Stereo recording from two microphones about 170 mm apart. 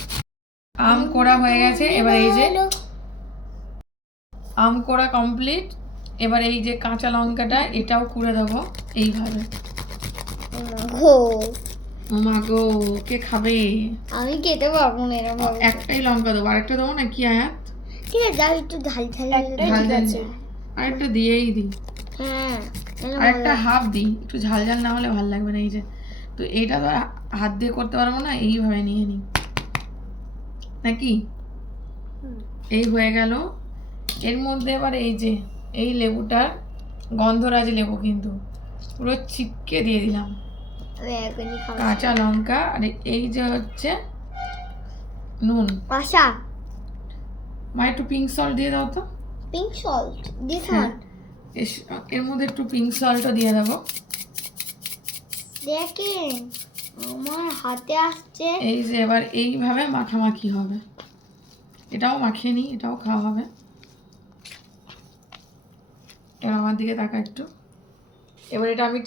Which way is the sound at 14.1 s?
25° left (ahead or behind).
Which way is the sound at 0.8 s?
55° left (ahead or behind).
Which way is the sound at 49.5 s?
30° left (ahead or behind).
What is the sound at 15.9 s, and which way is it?
A woman's voice, 45° left (ahead or behind).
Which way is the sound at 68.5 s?
40° left (ahead or behind).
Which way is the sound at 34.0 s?
50° left (ahead or behind).